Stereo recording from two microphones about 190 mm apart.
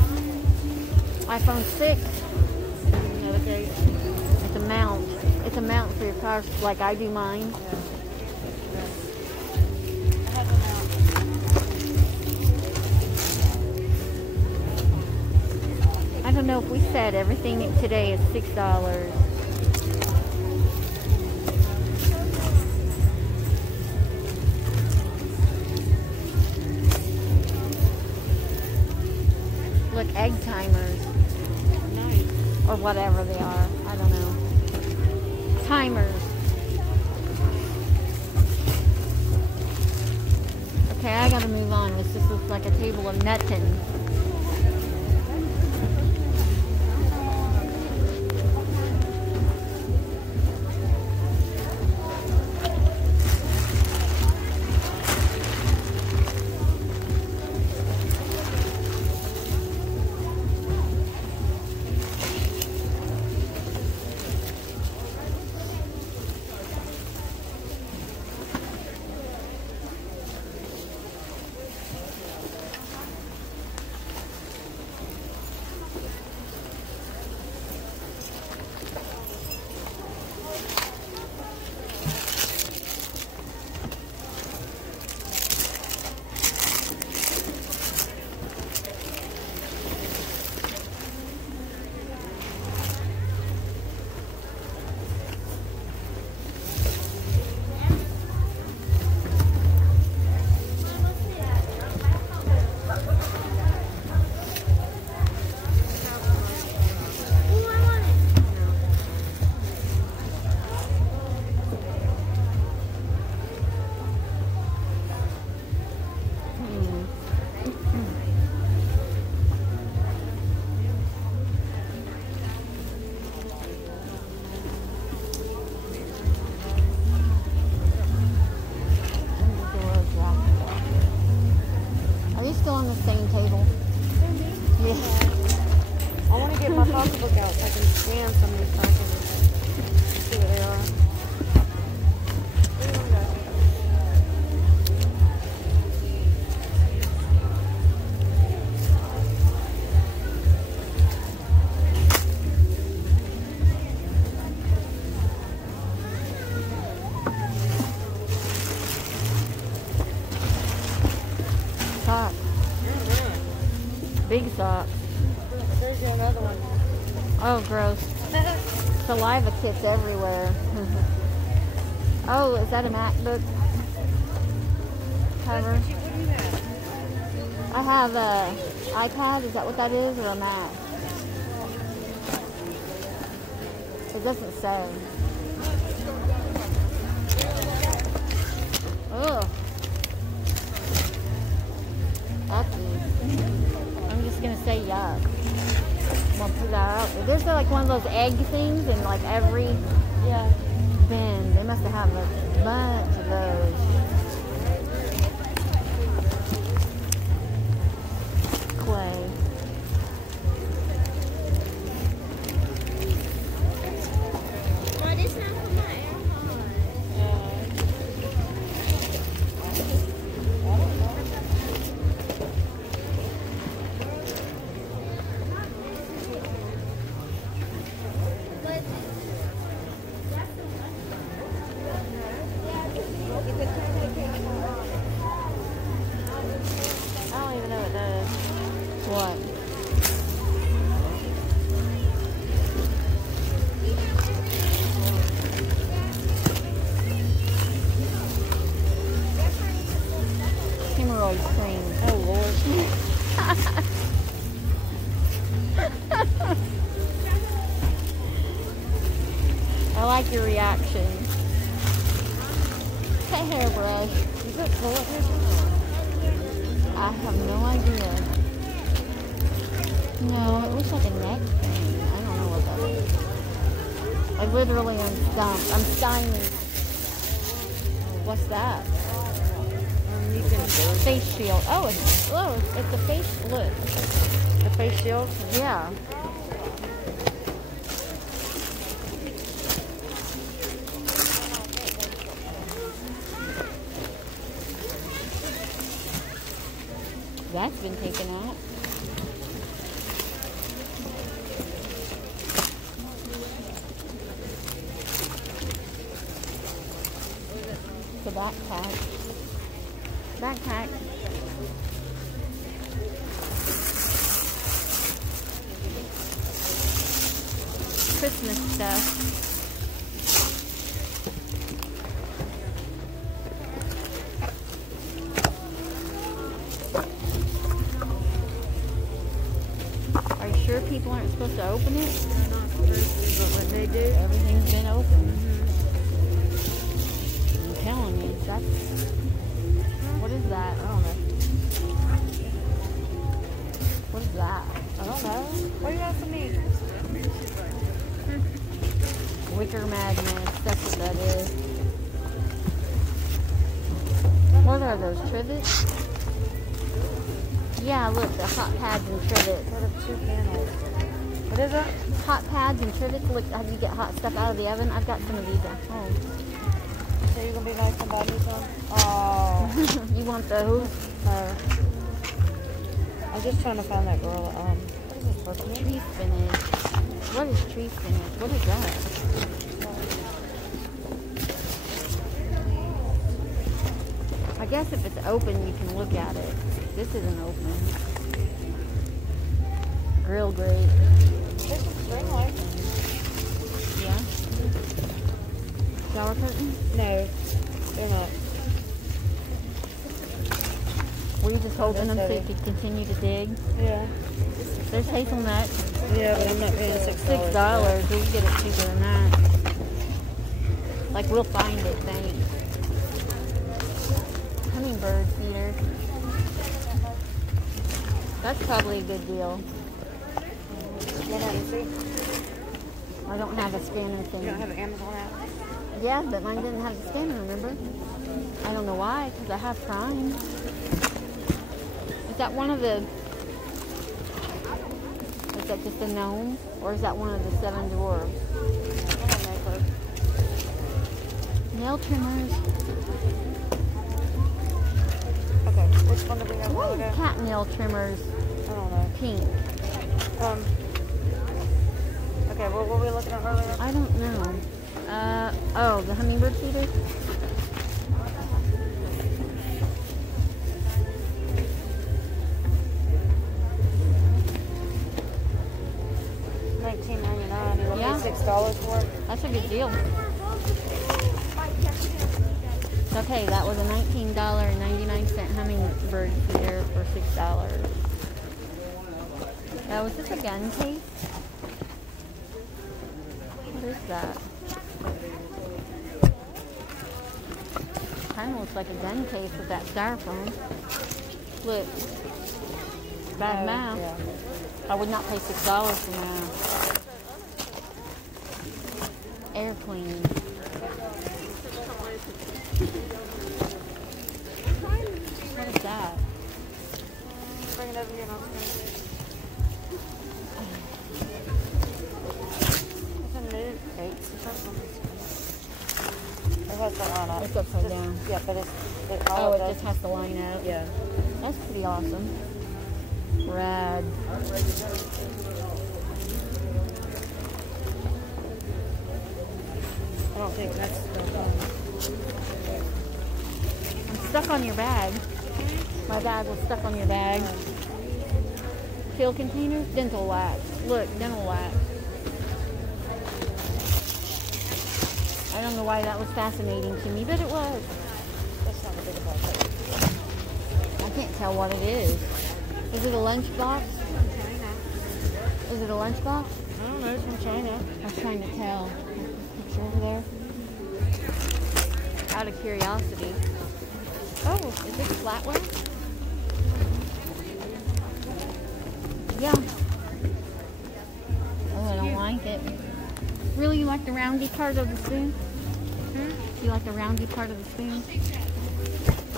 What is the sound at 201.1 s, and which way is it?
Speech, 10° right (ahead or behind).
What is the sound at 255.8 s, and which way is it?
Music, 5° right (ahead or behind).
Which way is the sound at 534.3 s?
10° left (ahead or behind).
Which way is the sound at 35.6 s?
5° left (ahead or behind).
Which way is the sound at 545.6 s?
10° right (ahead or behind).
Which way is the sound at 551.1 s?
15° right (ahead or behind).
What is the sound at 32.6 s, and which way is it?
Speech, 10° right (ahead or behind).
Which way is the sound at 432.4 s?
Centre (ahead or behind).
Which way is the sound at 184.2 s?
15° right (ahead or behind).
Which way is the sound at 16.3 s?
5° right (ahead or behind).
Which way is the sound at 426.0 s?
15° right (ahead or behind).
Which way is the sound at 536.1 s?
15° right (ahead or behind).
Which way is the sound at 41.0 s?
5° right (ahead or behind).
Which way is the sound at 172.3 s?
10° right (ahead or behind).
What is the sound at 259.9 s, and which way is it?
Speech, 30° right (ahead or behind).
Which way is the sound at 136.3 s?
20° right (ahead or behind).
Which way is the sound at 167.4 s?
5° right (ahead or behind).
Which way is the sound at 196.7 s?
15° right (ahead or behind).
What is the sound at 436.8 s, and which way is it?
A woman's voice, 10° right (ahead or behind).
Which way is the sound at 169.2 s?
15° right (ahead or behind).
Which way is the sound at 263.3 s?
25° right (ahead or behind).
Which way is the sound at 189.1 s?
20° right (ahead or behind).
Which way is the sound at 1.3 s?
10° right (ahead or behind).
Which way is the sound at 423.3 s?
10° right (ahead or behind).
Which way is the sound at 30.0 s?
Centre (ahead or behind).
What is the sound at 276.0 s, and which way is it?
Speech, 20° right (ahead or behind).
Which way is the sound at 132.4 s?
20° right (ahead or behind).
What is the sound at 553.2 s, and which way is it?
Speech, 20° right (ahead or behind).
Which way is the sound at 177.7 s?
20° right (ahead or behind).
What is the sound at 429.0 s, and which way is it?
Speech, 5° right (ahead or behind).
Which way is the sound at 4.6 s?
10° right (ahead or behind).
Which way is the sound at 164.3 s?
10° right (ahead or behind).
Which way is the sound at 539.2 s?
30° right (ahead or behind).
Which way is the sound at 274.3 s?
25° right (ahead or behind).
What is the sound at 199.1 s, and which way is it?
Speech, 10° right (ahead or behind).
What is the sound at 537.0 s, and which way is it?
Speech, 35° right (ahead or behind).